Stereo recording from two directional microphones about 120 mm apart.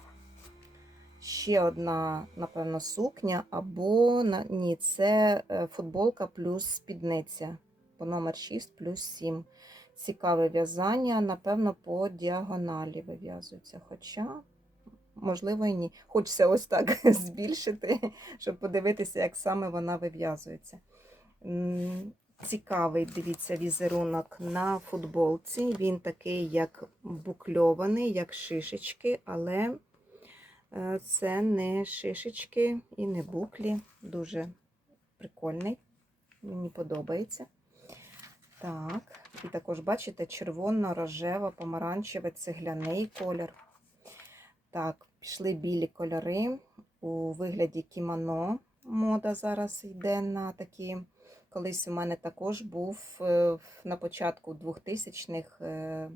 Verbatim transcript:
Ще одна, напевно, сукня, або, ні, це футболка плюс спідниця. По номер шість плюс сім. Цікаве в'язання, напевно, по діагоналі вив'язується. Хоча, можливо, і ні. Хочеться ось так збільшити, щоб подивитися, як саме вона вив'язується. Цікавий, дивіться, візерунок на футболці. Він такий, як букльований, як шишечки, але це не шишечки і не буклі. Дуже прикольний. Мені подобається. Так, і також, бачите, червоно-рожево, помаранчевий, цегляний колір. Так, пішли білі кольори у вигляді кімоно. Мода зараз йде на такі. Колись у мене також був на початку двохтисячних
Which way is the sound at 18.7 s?
30° right (ahead or behind).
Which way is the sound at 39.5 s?
20° right (ahead or behind).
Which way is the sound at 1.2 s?
30° right (ahead or behind).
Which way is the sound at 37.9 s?
25° right (ahead or behind).